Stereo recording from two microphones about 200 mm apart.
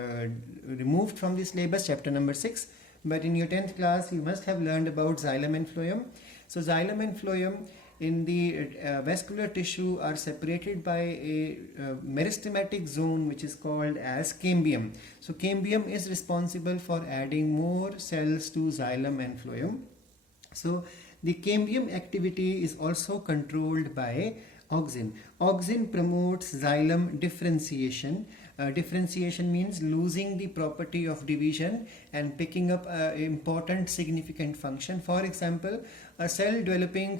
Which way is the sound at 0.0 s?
50° left (ahead or behind).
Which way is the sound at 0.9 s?
50° left (ahead or behind).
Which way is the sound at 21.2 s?
50° left (ahead or behind).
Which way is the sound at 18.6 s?
50° left (ahead or behind).